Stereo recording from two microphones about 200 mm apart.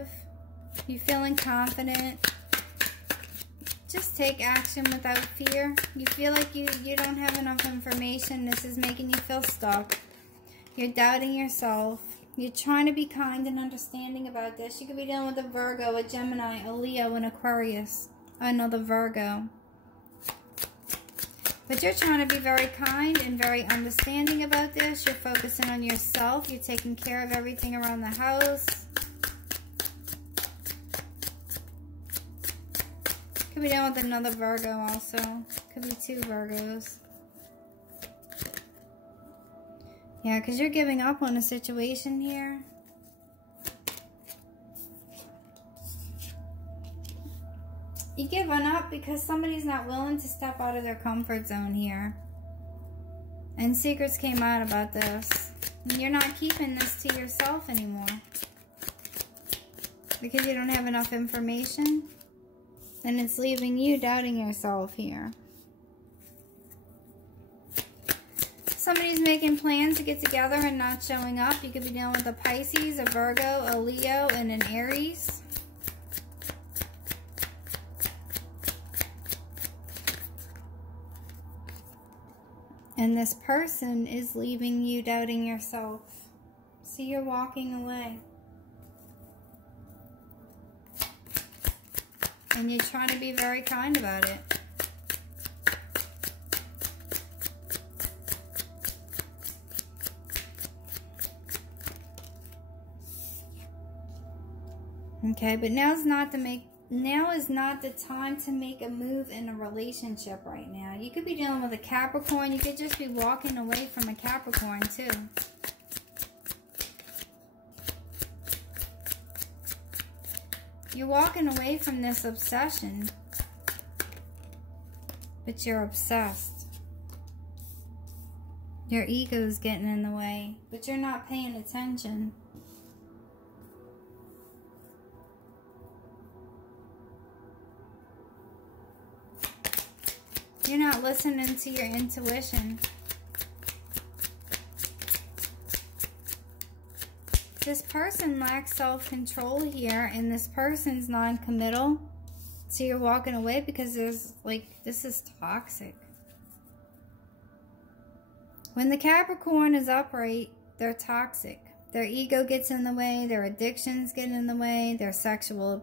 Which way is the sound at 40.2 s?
55° left (ahead or behind).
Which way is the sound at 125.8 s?
45° left (ahead or behind).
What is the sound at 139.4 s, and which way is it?
Shuffling cards, 50° left (ahead or behind).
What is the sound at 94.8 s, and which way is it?
Shuffling cards, 55° left (ahead or behind).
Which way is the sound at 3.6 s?
55° left (ahead or behind).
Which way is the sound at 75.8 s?
50° left (ahead or behind).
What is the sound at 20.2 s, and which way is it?
Shuffling cards, 45° left (ahead or behind).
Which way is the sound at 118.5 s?
55° left (ahead or behind).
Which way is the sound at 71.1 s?
55° left (ahead or behind).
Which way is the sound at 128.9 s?
50° left (ahead or behind).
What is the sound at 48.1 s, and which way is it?
A woman's voice, 30° left (ahead or behind).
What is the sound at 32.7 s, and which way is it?
Speech, 50° left (ahead or behind).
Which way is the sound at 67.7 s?
55° left (ahead or behind).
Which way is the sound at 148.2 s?
55° left (ahead or behind).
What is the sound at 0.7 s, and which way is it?
Speech, 55° left (ahead or behind).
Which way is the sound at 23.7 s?
60° left (ahead or behind).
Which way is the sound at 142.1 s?
55° left (ahead or behind).